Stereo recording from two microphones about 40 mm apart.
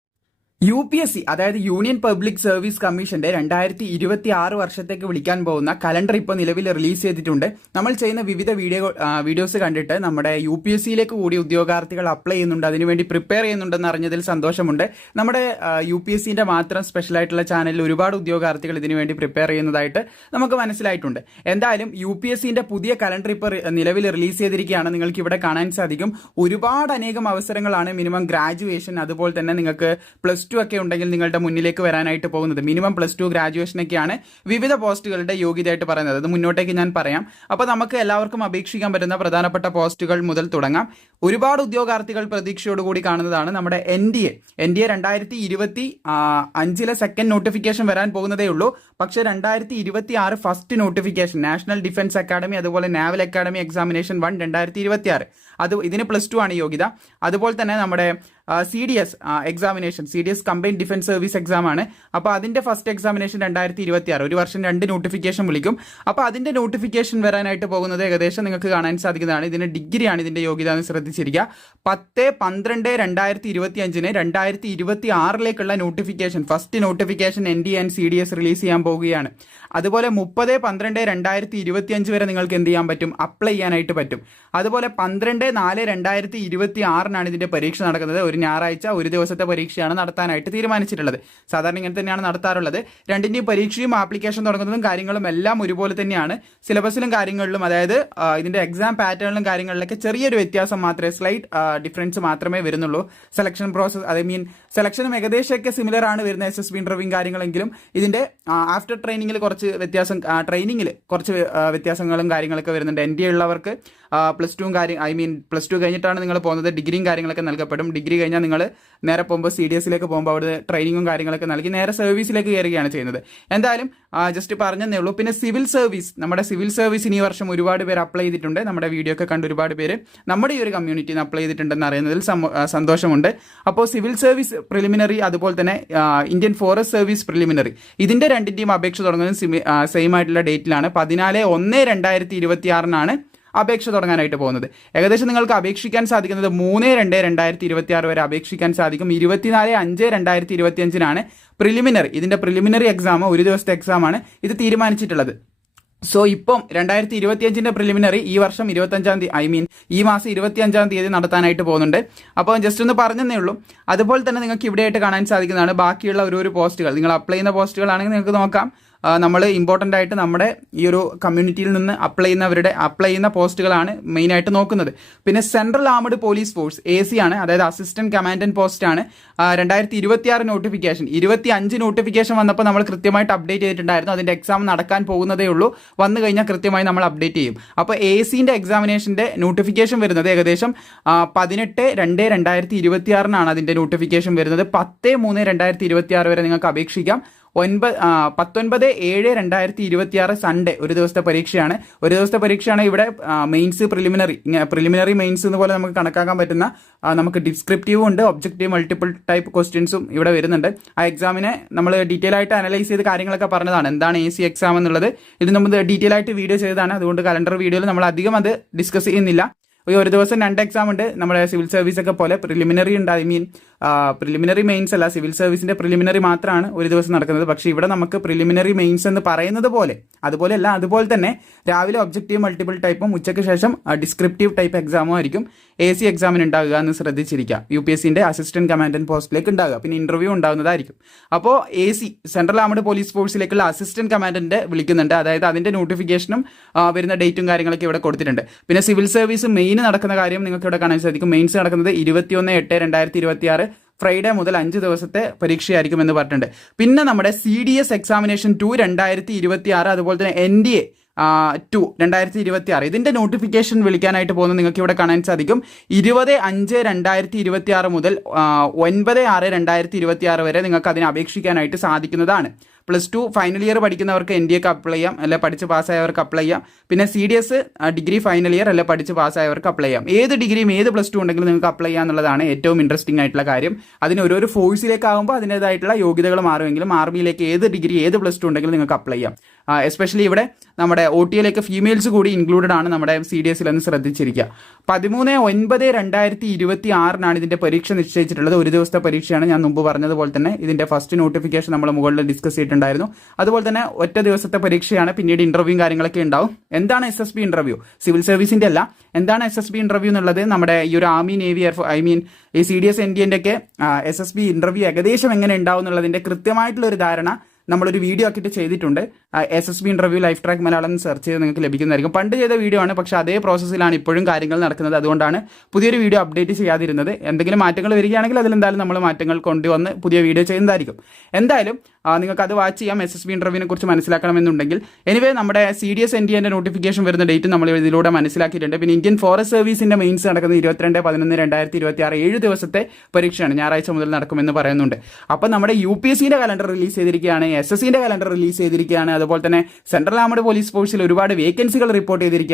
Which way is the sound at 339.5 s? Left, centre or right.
Left.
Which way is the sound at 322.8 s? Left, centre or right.
Centre.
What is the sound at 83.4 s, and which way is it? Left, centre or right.
Speech, left.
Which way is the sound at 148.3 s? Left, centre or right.
Left.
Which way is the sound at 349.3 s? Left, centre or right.
Left.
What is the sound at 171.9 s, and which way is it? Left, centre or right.
Speech, centre.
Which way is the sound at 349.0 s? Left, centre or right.
Left.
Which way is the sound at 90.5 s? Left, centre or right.
Left.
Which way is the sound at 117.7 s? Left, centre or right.
Centre.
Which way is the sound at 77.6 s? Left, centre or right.
Left.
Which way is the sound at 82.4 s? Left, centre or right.
Left.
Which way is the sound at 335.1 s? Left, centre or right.
Centre.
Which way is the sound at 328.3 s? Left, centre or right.
Left.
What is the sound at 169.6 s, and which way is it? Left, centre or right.
Speech, centre.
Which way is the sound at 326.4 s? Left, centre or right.
Left.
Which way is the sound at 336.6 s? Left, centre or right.
Centre.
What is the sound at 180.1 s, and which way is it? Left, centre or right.
Speech, centre.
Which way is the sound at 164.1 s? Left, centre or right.
Right.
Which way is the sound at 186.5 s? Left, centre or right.
Centre.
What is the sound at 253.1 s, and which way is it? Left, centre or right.
Speech, left.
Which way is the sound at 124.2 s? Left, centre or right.
Centre.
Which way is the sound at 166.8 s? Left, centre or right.
Centre.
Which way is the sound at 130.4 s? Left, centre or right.
Left.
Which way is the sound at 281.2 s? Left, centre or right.
Centre.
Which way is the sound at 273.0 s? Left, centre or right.
Centre.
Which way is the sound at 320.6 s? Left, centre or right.
Left.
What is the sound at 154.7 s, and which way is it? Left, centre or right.
Speech, left.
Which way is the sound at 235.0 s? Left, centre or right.
Centre.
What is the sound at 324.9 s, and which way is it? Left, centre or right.
Speech, left.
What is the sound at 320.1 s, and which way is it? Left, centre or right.
Speech, left.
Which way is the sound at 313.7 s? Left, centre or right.
Left.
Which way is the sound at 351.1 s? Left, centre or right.
Left.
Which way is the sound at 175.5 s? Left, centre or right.
Right.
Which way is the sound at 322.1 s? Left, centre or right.
Left.